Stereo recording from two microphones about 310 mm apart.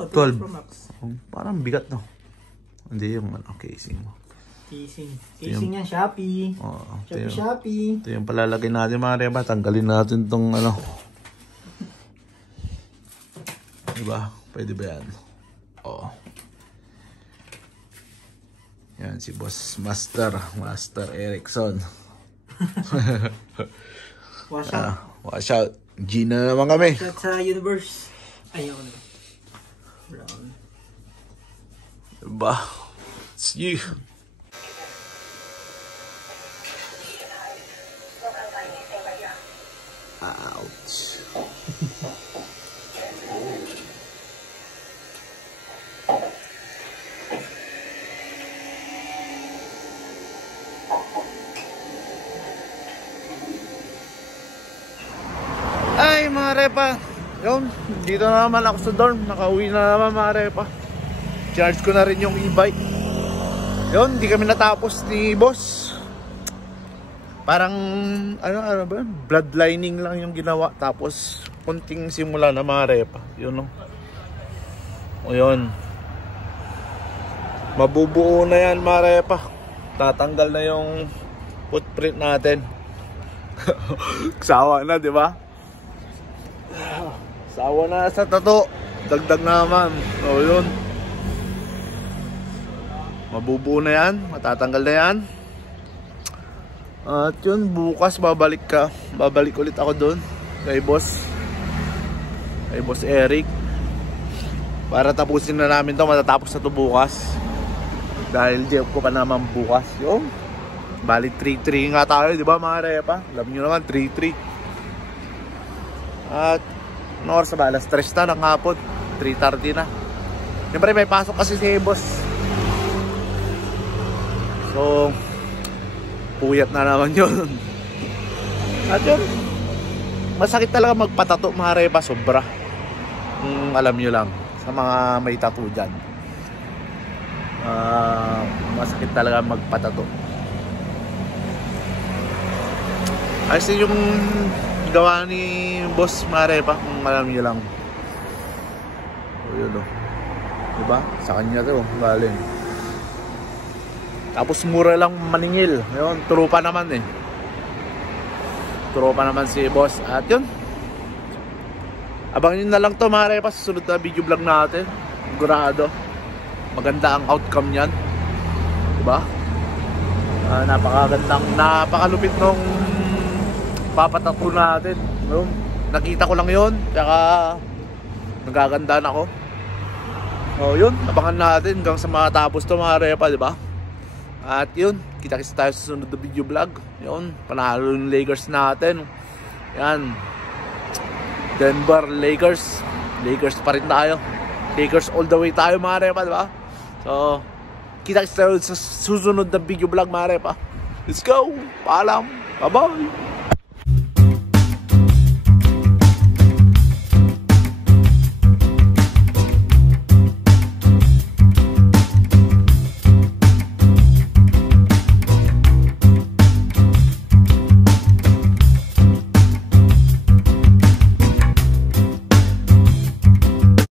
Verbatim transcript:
twelve Pro Max. Oh, parang bigat no. Hindi yung ano, casing mo. Casing. Casing yan, Shopee. Oh, Shopee, yung, Shopee. Ito yung palalagay natin mga reba. Tanggalin natin tong ano. Diba? Pwede ba yan? Oo. Yan si Boss Master. Master Erickson. Wash out. Uh, wash out. G na naman kami. Wash out sa universe. Ayaw na. Brown. Diba? It's you. Ouch. Ay mga repa, yun, dito na naman ako sa dorm. Nakauwi na naman mga repa. Charge ko na rin yung e-bike. Yun, di kami natapos ni boss. Parang ano, ano ba, bloodlining lang yung ginawa. Tapos kunting simula na mga repa. Yun o. O yun, mabubuo na yan mga repa. Tatanggal na yung footprint natin. Sawa na, di ba? Sawa na sa tato. Dagdag naman. O yun, mabubuo na yan. Matatanggal na yan. At yun, bukas babalik ka. Babalik ulit ako doon kay boss. Kay boss Eric. Para tapusin na namin to. Matatapos na to bukas. Dahil jeep ko pa naman bukas. Yun, bali three three nga tayo, di ba mga repa? Alam nyo naman, three three. At ano oras ba? Alas tres na ng hapon. three thirty na. Siyempre may pasok kasi si boss. So puyat na naman yun. At yun, masakit talaga magpatato mga repa. Sobra. Kung alam nyo lang, sa mga may tattoo dyan, uh, masakit talaga magpatato. Ayos yung gawa ni boss mga repa, kung alam nyo lang. O yun o, diba? Sa kanya to galing. Tapos mura lang maningil. Yun, tropa naman eh. Tropa naman si boss. At yun, abangin na lang to mga repa, susunod na video vlog natin. Sigurado maganda ang outcome nyan, diba? Uh, napakagandang, napakalupit nung papatato natin. Yun, nakita ko lang yun, tsaka nagagandaan ako. So yun, abangan natin hanggang sa matapos to mga repa, diba? At yun, kita-kita tayo sa sunod na video vlog. Yun, panalo yung Lakers natin. Yan, Denver Lakers. Lakers pa rin tayo. Lakers all the way tayo mga repa, diba? So kita-kita tayo sa susunod na video vlog mga repa. Let's go! Paalam! Bye-bye!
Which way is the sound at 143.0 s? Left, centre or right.
Centre.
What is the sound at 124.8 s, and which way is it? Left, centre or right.
Speech, centre.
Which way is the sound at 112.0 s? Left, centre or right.
Centre.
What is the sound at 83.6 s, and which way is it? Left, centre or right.
A man's voice, centre.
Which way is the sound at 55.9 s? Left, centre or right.
Centre.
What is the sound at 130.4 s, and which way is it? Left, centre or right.
Speech, centre.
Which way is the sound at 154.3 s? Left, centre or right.
Centre.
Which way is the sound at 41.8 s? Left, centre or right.
Centre.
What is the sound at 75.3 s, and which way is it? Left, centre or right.
A man's voice, centre.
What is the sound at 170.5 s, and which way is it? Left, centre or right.
Speech, centre.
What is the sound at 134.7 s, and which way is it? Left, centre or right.
Speech, centre.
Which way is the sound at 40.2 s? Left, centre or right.
Centre.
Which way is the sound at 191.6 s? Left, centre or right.
Centre.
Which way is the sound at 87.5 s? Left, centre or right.
Centre.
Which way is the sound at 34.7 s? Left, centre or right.
Centre.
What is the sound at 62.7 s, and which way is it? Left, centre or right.
Vehicle, right.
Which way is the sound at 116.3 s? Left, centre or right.
Centre.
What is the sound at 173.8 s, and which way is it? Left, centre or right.
Speech, centre.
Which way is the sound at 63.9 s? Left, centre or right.
Centre.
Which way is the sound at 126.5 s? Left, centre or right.
Centre.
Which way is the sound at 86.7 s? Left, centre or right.
Centre.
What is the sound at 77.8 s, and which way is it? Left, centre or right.
A man's voice, centre.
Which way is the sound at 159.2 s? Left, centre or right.
Centre.